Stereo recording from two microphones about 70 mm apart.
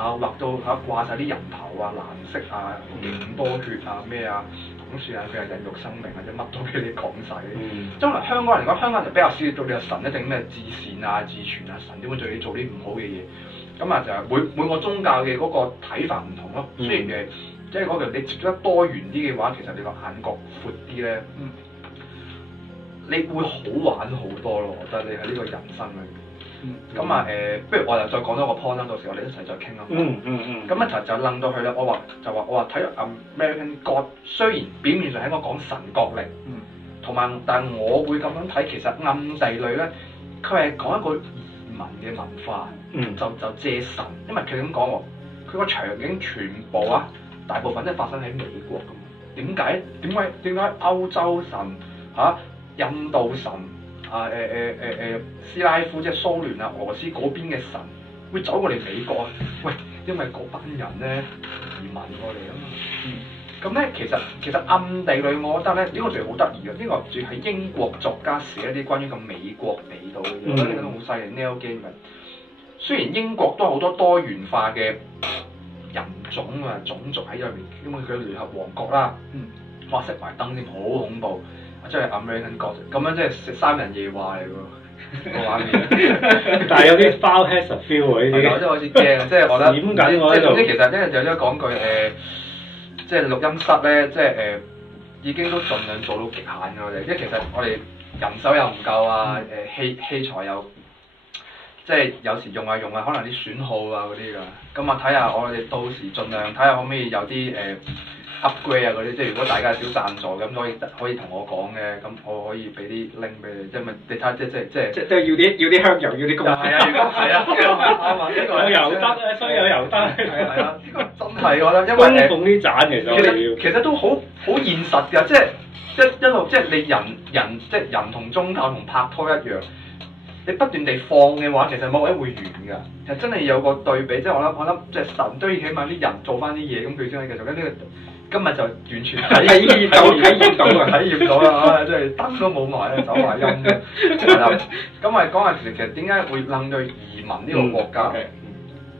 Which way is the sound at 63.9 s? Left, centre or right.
Centre.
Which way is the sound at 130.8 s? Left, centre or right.
Right.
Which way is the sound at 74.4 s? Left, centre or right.
Centre.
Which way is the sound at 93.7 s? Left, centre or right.
Centre.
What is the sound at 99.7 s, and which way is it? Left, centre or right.
Speech, right.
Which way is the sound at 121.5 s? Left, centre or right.
Centre.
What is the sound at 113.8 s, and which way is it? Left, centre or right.
A man's voice, centre.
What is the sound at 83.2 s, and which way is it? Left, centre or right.
Speech, centre.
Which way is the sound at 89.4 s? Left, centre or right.
Centre.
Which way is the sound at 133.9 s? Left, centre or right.
Centre.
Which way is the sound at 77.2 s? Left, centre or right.
Centre.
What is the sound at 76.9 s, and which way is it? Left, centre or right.
Speech, centre.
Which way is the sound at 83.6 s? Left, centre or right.
Centre.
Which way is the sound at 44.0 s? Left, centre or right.
Centre.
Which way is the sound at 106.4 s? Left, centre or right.
Centre.